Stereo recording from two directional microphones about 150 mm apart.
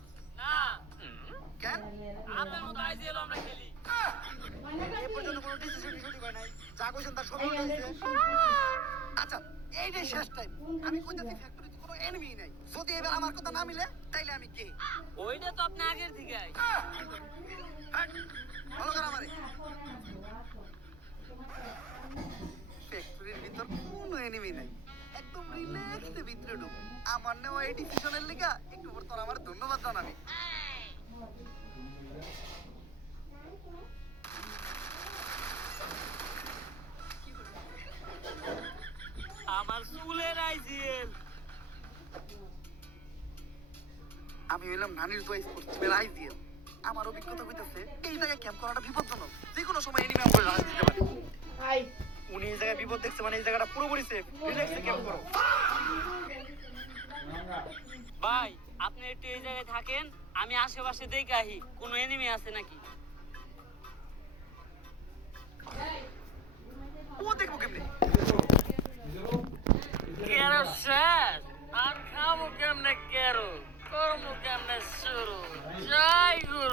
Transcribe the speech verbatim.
না কেন আপনার মতো আইজিএল আমরা খেলি এই পর্যন্ত কোনো ডিসিশন শুরু করে নাই যা কইছেন তার সবই হইছে আচ্ছা এইটাই শেষ টাইম আমি কইতেছি ফ্যাক্টরিতে কোনো এনিমি নাই যদি এবার আমার কথা না মিলে তাইলে আমি কে ওইটা তো আপনি আগের থেকে আই ভালো করে আমারে ফ্যাক্টরির ভিতর কোনো এনিমি নাই একদম রিল্যাক্সে ভিতরে ঢুক আমার নেওয়া এই ডিসিশনের লিগা একটু পর তোর আমার ধন্যবাদ জানাবি আমার চুলের আইজিএল আমি হইলাম নানির দোয়া স্পোর্টসের আইজিএল আমার অভিজ্ঞতা কইতাছে এই জায়গায় ক্যাম্প করাটা বিপজ্জনক যে কোনো সময় এনিমি আমাকে রাজ দিতে পারে ভাই উনি এই জায়গায় বিপদ দেখছে মানে এই জায়গাটা পুরোপুরি সেফ রিল্যাক্সে ক্যাম্প করো ভাই আপনি একটু এই জায়গায় থাকেন আমি আশেপাশে দেখে আহি কোনো এনিমি আছে নাকি ও দেখবো কেমনে কেরো শেষ আর খাবো কেমনে কেরো কর্ম কেমনে শুরু জয় গুরু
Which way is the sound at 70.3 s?
15° left (ahead or behind).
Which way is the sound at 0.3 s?
15° left (ahead or behind).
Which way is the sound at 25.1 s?
15° left (ahead or behind).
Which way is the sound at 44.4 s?
15° left (ahead or behind).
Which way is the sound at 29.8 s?
15° left (ahead or behind).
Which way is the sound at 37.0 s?
15° left (ahead or behind).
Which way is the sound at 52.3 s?
15° left (ahead or behind).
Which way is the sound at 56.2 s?
10° left (ahead or behind).